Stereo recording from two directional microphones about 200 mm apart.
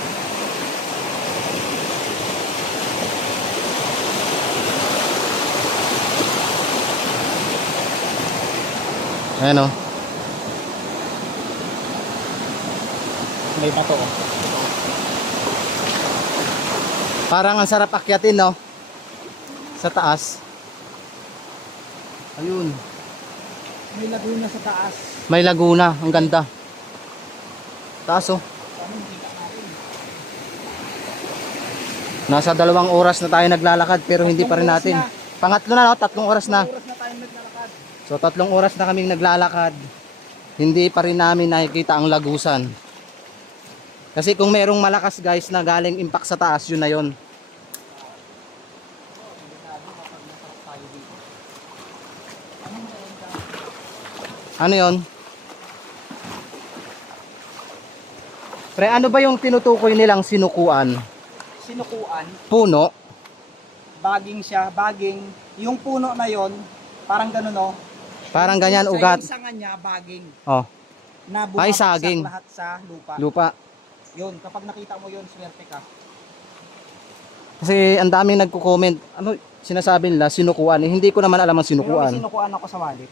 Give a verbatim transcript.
Ayan o. May bato o. Parang ang sarap akyatin, no? Sa taas. Ayun. May laguna sa taas. May laguna, ang ganda. Taas oh. Nasa dalawang oras na tayo naglalakad pero hindi pa rin natin. Pangatlo na, no? Tatlong oras na. So tatlong oras na kaming naglalakad. Hindi pa rin namin nakikita ang lagusan. Kasi kung merong malakas guys na galing impact sa taas, yun na yun. Ano yun? Pre, ano ba yung tinutukoy nilang sinukuan? Sinukuan? Puno? Baging siya, baging. Yung puno na yon, parang gano'n no? Parang ganyan, ugat. Yung sanga niya, baging. Oh. Na ay, saging. Lahat sa lupa. Lupa. Yun, kapag nakita mo yun, swerte ka. Kasi ang daming nagko-comment, ano sinasabi nila, sinukuan. Eh, hindi ko naman alam ang sinukuan. Pero may sinukuan ako sa wallet.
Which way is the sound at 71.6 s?
30° left (ahead or behind).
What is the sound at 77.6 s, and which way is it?
Speech, 15° left (ahead or behind).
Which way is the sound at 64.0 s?
5° right (ahead or behind).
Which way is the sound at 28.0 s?
15° left (ahead or behind).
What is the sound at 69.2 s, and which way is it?
A woman's voice, 45° right (ahead or behind).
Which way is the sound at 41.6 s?
25° left (ahead or behind).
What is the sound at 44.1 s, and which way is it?
A man's voice, 25° left (ahead or behind).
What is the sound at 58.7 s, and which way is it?
Speech, centre (ahead or behind).